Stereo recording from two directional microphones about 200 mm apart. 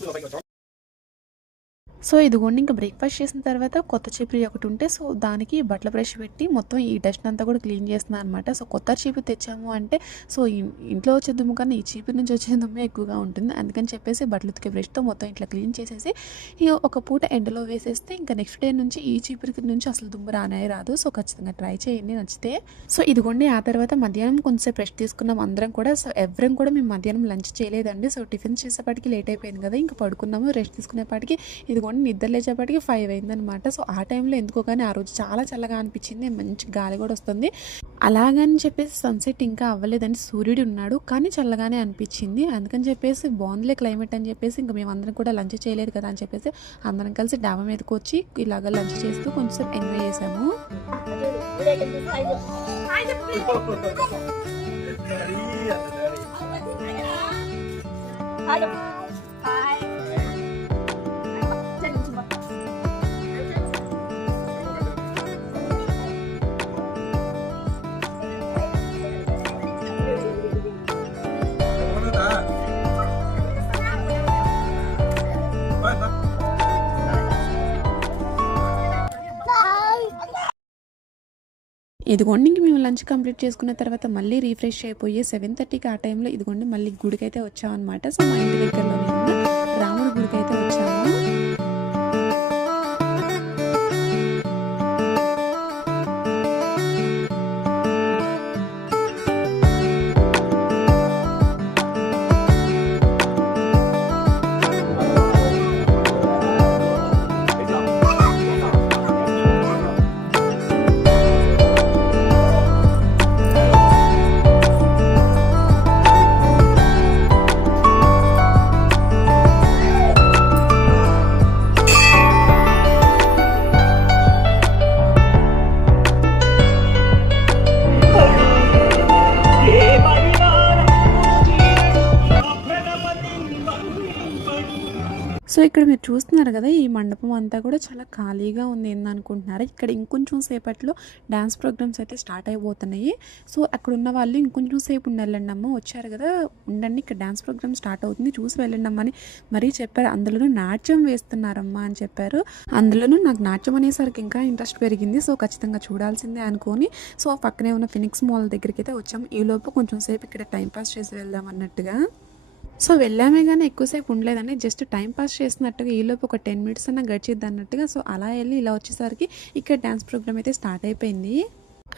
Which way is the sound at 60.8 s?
Centre (ahead or behind).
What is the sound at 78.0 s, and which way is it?
Music, centre (ahead or behind).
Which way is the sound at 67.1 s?
Centre (ahead or behind).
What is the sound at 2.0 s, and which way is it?
Speech, 50° right (ahead or behind).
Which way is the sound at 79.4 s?
20° left (ahead or behind).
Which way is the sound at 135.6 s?
50° right (ahead or behind).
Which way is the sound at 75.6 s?
10° right (ahead or behind).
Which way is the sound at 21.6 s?
50° right (ahead or behind).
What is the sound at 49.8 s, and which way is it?
Speech, centre (ahead or behind).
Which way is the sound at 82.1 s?
45° right (ahead or behind).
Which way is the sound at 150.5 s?
55° right (ahead or behind).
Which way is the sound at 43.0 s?
40° right (ahead or behind).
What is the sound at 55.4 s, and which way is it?
Music, 10° right (ahead or behind).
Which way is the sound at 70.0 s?
Centre (ahead or behind).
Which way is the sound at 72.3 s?
Centre (ahead or behind).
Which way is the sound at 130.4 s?
25° right (ahead or behind).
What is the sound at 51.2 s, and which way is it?
A child's voice, centre (ahead or behind).